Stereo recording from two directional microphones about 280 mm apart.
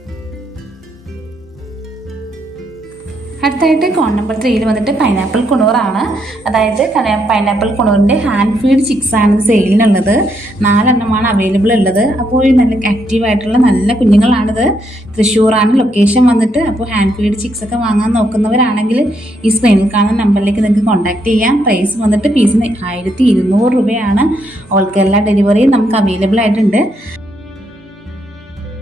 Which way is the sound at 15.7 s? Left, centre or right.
Right.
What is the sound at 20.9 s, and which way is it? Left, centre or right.
A woman's voice, right.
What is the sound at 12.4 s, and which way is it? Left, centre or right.
A woman's voice, right.